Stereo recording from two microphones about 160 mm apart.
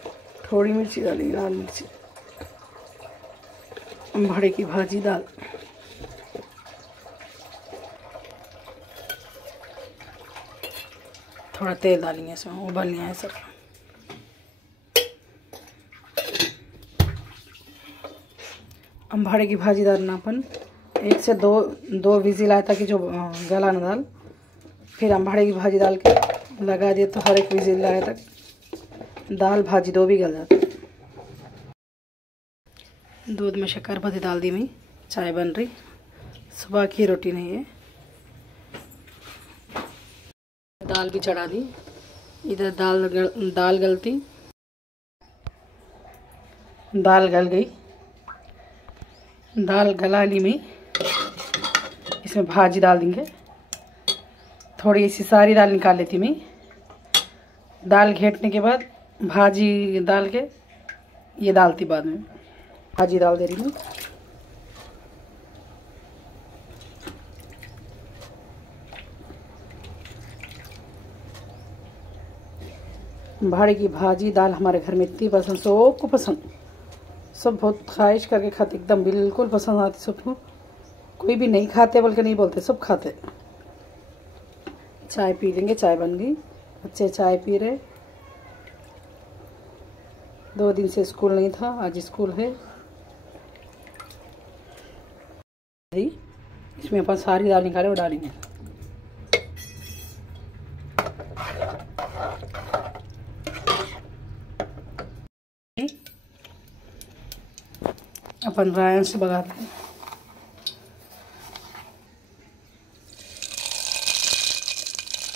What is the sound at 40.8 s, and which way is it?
Speech, centre (ahead or behind).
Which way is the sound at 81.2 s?
25° left (ahead or behind).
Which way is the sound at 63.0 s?
15° left (ahead or behind).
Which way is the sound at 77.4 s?
20° left (ahead or behind).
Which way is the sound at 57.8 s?
5° right (ahead or behind).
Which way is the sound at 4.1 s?
5° left (ahead or behind).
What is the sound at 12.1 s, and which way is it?
A woman's voice, 5° left (ahead or behind).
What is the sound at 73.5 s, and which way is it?
A woman's voice, 20° left (ahead or behind).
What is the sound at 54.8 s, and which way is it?
A woman's voice, 20° right (ahead or behind).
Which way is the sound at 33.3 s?
5° right (ahead or behind).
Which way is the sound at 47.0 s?
5° left (ahead or behind).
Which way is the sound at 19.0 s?
15° left (ahead or behind).